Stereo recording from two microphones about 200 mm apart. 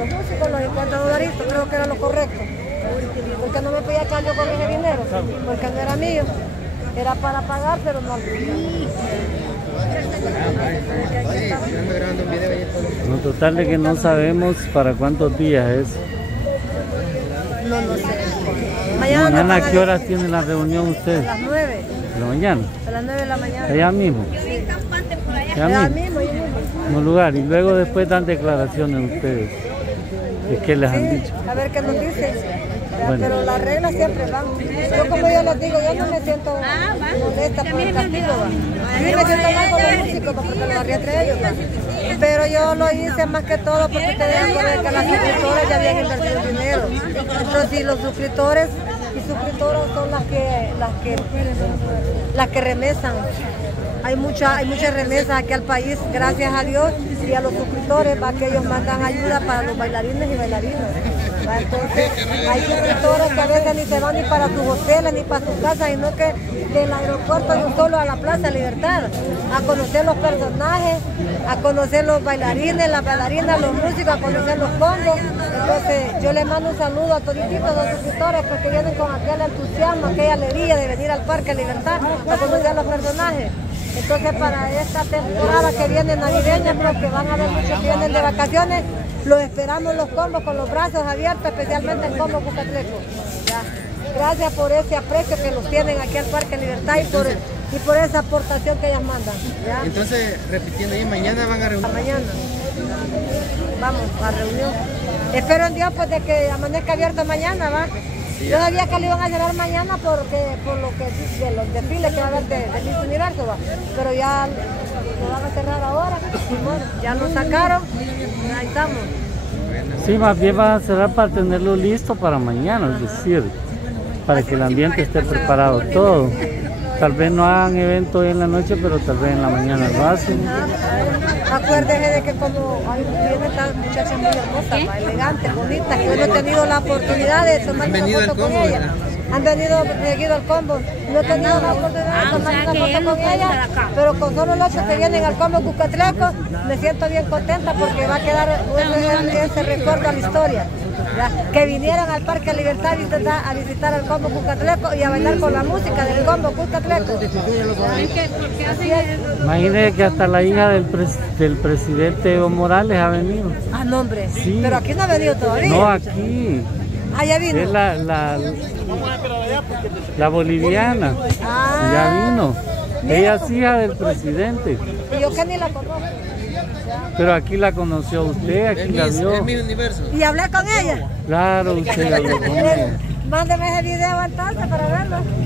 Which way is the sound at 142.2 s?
55° right (ahead or behind).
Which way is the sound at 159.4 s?
5° right (ahead or behind).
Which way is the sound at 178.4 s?
10° right (ahead or behind).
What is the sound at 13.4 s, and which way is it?
Speech, 5° left (ahead or behind).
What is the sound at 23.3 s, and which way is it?
Speech, 15° right (ahead or behind).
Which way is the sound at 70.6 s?
10° left (ahead or behind).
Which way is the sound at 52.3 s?
5° left (ahead or behind).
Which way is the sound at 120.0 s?
10° right (ahead or behind).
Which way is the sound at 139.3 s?
15° left (ahead or behind).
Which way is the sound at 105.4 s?
Centre (ahead or behind).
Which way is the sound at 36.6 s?
55° right (ahead or behind).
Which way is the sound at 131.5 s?
5° left (ahead or behind).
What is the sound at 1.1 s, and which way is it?
Speech, 5° left (ahead or behind).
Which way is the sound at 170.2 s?
Centre (ahead or behind).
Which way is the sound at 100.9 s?
70° left (ahead or behind).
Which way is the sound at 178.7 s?
70° left (ahead or behind).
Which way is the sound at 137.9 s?
70° left (ahead or behind).